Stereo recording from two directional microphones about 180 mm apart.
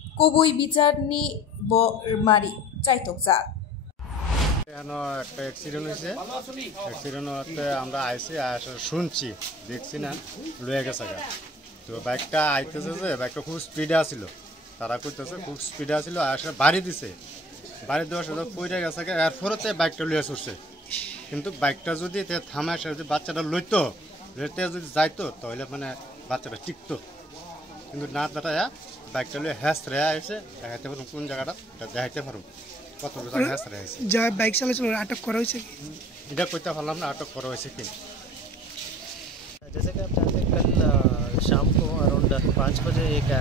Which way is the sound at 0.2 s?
30° left (ahead or behind).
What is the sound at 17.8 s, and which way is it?
A man's voice, 5° left (ahead or behind).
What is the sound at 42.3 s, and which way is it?
Speech, 5° left (ahead or behind).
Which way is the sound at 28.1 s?
Centre (ahead or behind).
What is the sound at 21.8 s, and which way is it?
Speech, 5° left (ahead or behind).